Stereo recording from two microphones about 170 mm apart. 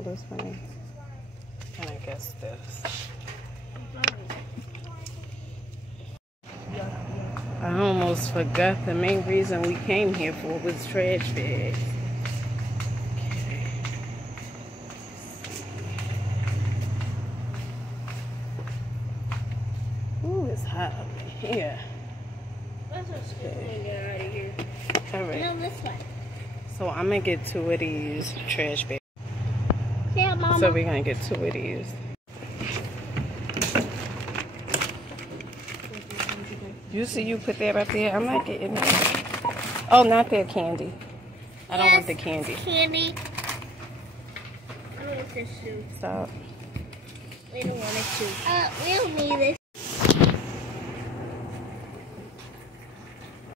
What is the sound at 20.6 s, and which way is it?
Speech, 15° left (ahead or behind).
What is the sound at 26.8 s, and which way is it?
Speech, 5° left (ahead or behind).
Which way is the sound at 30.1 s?
20° left (ahead or behind).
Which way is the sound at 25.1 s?
10° left (ahead or behind).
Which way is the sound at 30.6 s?
Centre (ahead or behind).